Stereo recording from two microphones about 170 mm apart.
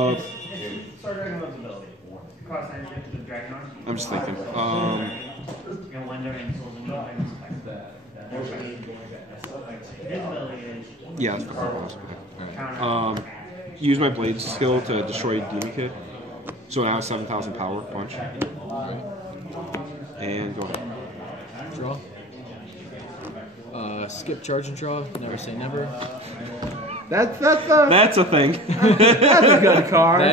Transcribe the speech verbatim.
I'm just thinking. Um, yeah. Right. Um, use my blade skill to destroy Demon Kid. So now I have seven thousand power punch. Right. And go ahead. Draw. Uh, skip, charge, and draw. Never say never. That's that's a that's a thing. That's a good card. That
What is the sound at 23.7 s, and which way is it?
Speech, 40° left (ahead or behind).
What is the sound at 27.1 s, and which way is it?
A man's voice, 15° right (ahead or behind).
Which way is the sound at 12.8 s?
35° right (ahead or behind).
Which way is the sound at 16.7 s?
40° right (ahead or behind).